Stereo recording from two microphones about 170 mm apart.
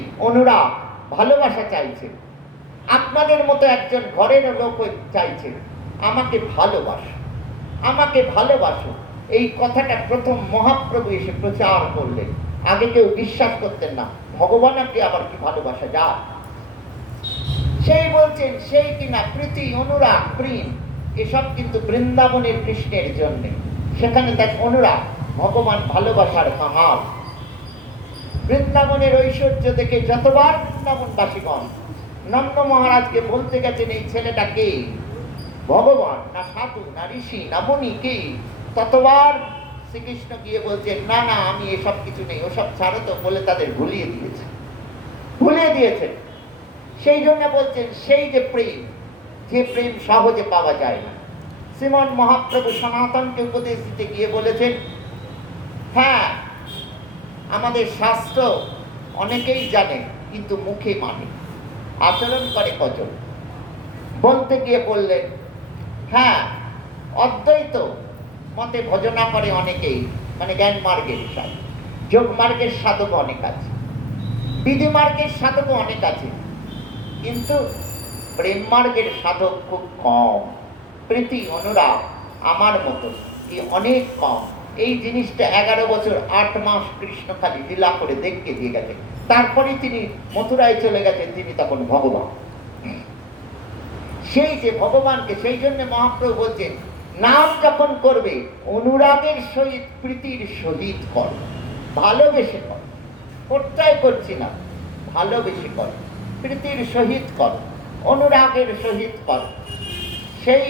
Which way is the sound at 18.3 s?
55° left (ahead or behind).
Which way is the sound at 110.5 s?
55° left (ahead or behind).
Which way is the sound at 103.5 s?
55° left (ahead or behind).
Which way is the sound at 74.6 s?
55° left (ahead or behind).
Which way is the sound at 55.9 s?
55° left (ahead or behind).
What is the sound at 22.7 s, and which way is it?
A woman's voice, 55° left (ahead or behind).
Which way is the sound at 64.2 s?
55° left (ahead or behind).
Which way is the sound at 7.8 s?
55° left (ahead or behind).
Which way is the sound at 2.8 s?
55° left (ahead or behind).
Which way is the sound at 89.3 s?
55° left (ahead or behind).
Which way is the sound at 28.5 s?
55° left (ahead or behind).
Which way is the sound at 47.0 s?
55° left (ahead or behind).